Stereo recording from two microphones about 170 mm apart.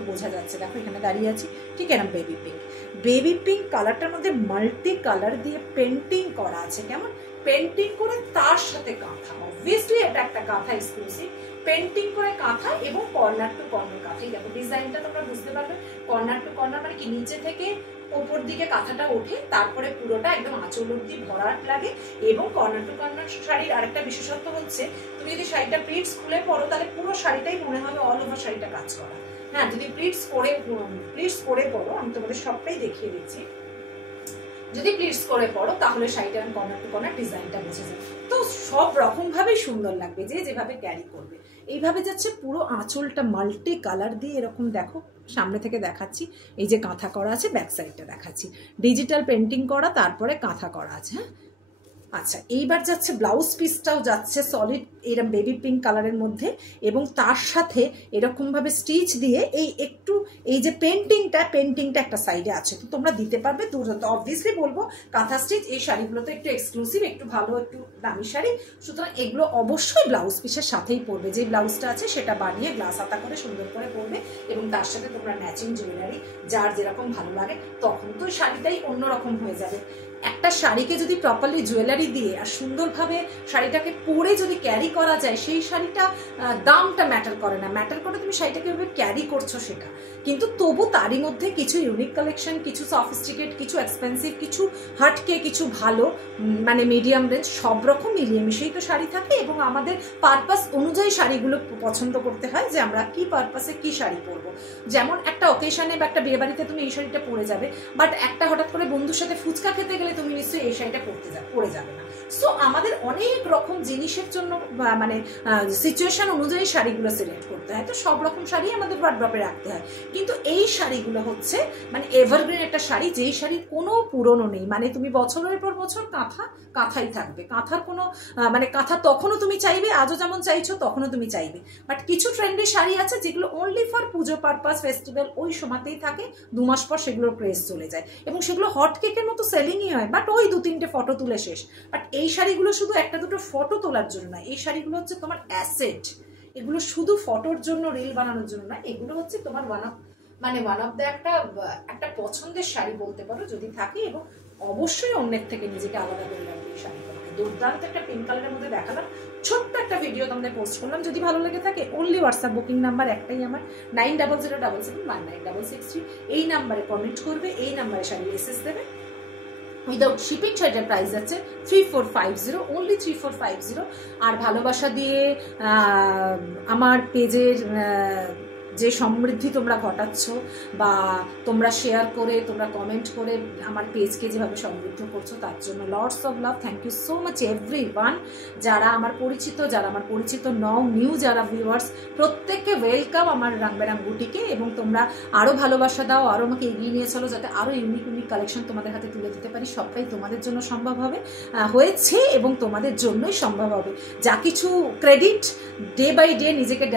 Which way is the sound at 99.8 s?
20° right (ahead or behind).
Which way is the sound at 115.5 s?
20° right (ahead or behind).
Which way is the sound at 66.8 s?
20° right (ahead or behind).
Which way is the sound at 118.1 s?
20° right (ahead or behind).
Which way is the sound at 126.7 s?
20° right (ahead or behind).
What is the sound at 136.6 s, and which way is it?
A woman's voice, 20° right (ahead or behind).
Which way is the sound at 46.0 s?
25° right (ahead or behind).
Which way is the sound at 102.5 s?
20° right (ahead or behind).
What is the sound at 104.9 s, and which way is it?
A woman's voice, 20° right (ahead or behind).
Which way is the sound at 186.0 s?
15° right (ahead or behind).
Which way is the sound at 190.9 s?
20° right (ahead or behind).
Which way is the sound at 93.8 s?
20° right (ahead or behind).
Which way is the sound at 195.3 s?
15° right (ahead or behind).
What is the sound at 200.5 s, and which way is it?
A woman's voice, 20° right (ahead or behind).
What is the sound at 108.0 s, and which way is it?
A woman's voice, 20° right (ahead or behind).